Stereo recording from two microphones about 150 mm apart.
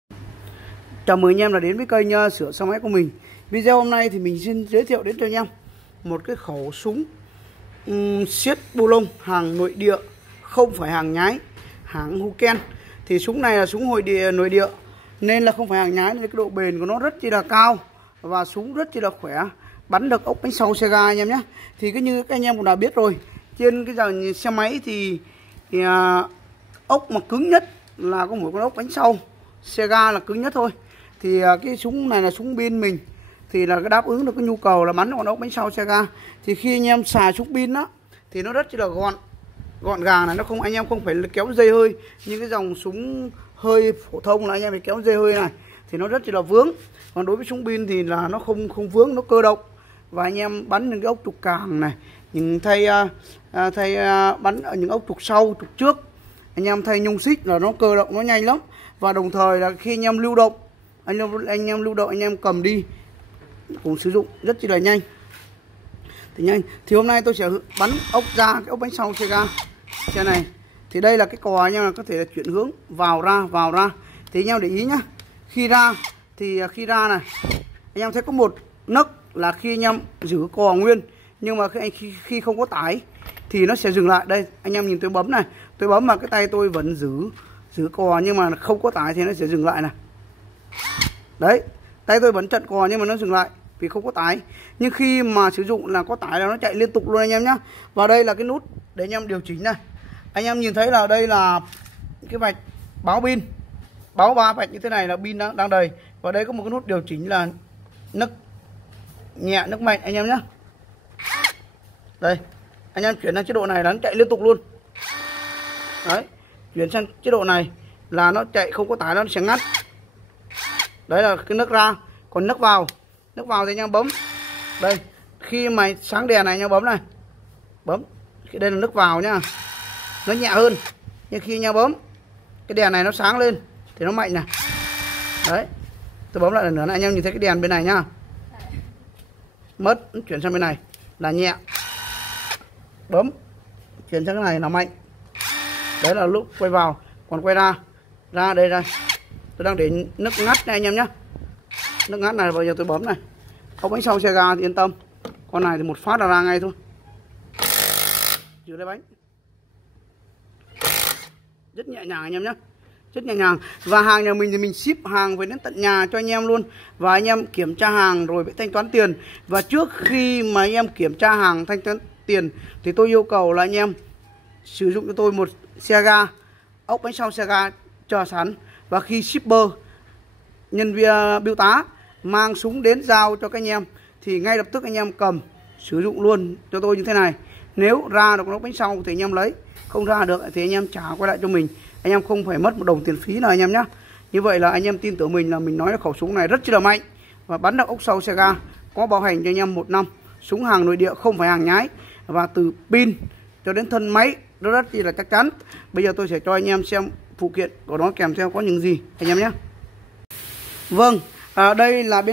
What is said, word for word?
Chào mừng anh em là đến với kênh uh, sửa xe máy của mình. Video hôm nay thì mình xin giới thiệu đến cho anh em một cái khẩu súng um, siết bu lông hàng nội địa, không phải hàng nhái, hãng Huken. Thì súng này là súng nội địa nội địa nên là không phải hàng nhái, nên cái độ bền của nó rất chi là cao và súng rất chi là khỏe, bắn được ốc bánh sau xe ga anh em nhé. Thì cái như các anh em cũng đã biết rồi, trên cái dòng xe máy thì, thì uh, ốc mà cứng nhất là có một con ốc bánh sau xe ga là cứng nhất thôi. Thì cái súng này là súng pin mình thì là cái đáp ứng được cái nhu cầu là bắn được con ốc bánh sau xe ga. Thì khi anh em xài súng pin đó thì nó rất là gọn gọn gàng, này nó không, anh em không phải kéo dây hơi như cái dòng súng hơi phổ thông là anh em phải kéo dây hơi này thì nó rất là vướng. Còn đối với súng pin thì là nó không không vướng, nó cơ động và anh em bắn những cái ốc trục càng này, những thay thay bắn ở những ốc trục sau, trục trước, anh em thay nhung xích là nó cơ động, nó nhanh lắm. Và đồng thời là khi anh em lưu động, anh em anh em lưu động anh em cầm đi cũng sử dụng rất là nhanh, thì nhanh. Thì hôm nay tôi sẽ bắn ốc ra cái ốc bánh sau xe ga xe này. Thì đây là cái cò anh em có thể là chuyển hướng vào ra vào ra. Thì anh em để ý nhá, khi ra thì khi ra này anh em thấy có một nấc là khi anh em giữ cò nguyên, nhưng mà khi khi, khi không có tải thì nó sẽ dừng lại. Đây anh em nhìn tôi bấm này, tôi bấm mà cái tay tôi vẫn giữ giữ cò nhưng mà không có tải thì nó sẽ dừng lại này. Đấy, tay tôi vẫn chặn cò nhưng mà nó dừng lại vì không có tải. Nhưng khi mà sử dụng là có tải là nó chạy liên tục luôn anh em nhé. Và đây là cái nút để anh em điều chỉnh này. Anh em nhìn thấy là đây là cái vạch báo pin, báo ba vạch như thế này là pin đang, đang đầy. Và đây có một cái nút điều chỉnh là nấc nhẹ, nấc mạnh anh em nhé. Đây, anh em chuyển sang chế độ này là nó chạy liên tục luôn. Đấy, chuyển sang chế độ này là nó chạy không có tải, nó sẽ ngắt. Đấy là cái nấc ra. Còn nấc vào, nấc vào thì anh em bấm đây, khi mà sáng đèn này anh em bấm này, bấm đây là nấc vào nhá, nó nhẹ hơn. Nhưng khi anh em bấm cái đèn này nó sáng lên thì nó mạnh này. Đấy, tôi bấm lại lần nữa này, anh em nhìn thấy cái đèn bên này nhá, mất, chuyển sang bên này là nhẹ, bấm chuyển sang cái này là mạnh. Đấy là lúc quay vào. Còn quay ra, ra đây đây tôi đang để nấc ngắt này anh em nhé. Nấc ngắt này bây giờ tôi bấm này, ốc bánh sau xe ga thì yên tâm, con này thì một phát là ra ngay thôi. Giữ lấy bánh rất nhẹ nhàng anh em nhé, rất nhẹ nhàng. Và hàng nhà mình thì mình ship hàng về đến tận nhà cho anh em luôn. Và anh em kiểm tra hàng rồi phải thanh toán tiền. Và trước khi mà anh em kiểm tra hàng thanh toán tiền thì tôi yêu cầu là anh em sử dụng cho tôi một xe ga, ốc bánh sau xe ga chờ sẵn. Và khi shipper, nhân viên bưu tá mang súng đến giao cho các anh em thì ngay lập tức anh em cầm sử dụng luôn cho tôi như thế này. Nếu ra được ốc bánh sau thì anh em lấy, không ra được thì anh em trả quay lại cho mình. Anh em không phải mất một đồng tiền phí nào anh em nhé. Như vậy là anh em tin tưởng mình là mình nói là khẩu súng này rất là mạnh và bắn được ốc sau xe ga, có bảo hành cho anh em một năm. Súng hàng nội địa, không phải hàng nhái, và từ pin cho đến thân máy nó rất là chắc chắn. Bây giờ tôi sẽ cho anh em xem phụ kiện của nó kèm theo có những gì anh em nhé. Vâng, à, đây là bên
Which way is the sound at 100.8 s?
20° right (ahead or behind).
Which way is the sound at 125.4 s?
10° right (ahead or behind).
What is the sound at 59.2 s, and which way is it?
A man's voice, 20° right (ahead or behind).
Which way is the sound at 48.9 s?
25° right (ahead or behind).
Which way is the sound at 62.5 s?
40° right (ahead or behind).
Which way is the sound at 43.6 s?
30° right (ahead or behind).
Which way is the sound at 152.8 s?
10° left (ahead or behind).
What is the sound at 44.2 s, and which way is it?
Speech, 20° right (ahead or behind).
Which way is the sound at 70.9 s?
30° right (ahead or behind).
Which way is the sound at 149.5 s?
5° right (ahead or behind).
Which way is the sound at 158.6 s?
10° right (ahead or behind).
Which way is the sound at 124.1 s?
30° right (ahead or behind).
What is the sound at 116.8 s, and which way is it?
Speech, 10° right (ahead or behind).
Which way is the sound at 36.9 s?
60° right (ahead or behind).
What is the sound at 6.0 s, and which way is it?
Speech, centre (ahead or behind).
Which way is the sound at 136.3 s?
10° right (ahead or behind).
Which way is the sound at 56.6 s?
20° right (ahead or behind).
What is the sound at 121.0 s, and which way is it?
A man's voice, 10° right (ahead or behind).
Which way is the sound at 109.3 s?
5° right (ahead or behind).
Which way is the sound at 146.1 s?
10° right (ahead or behind).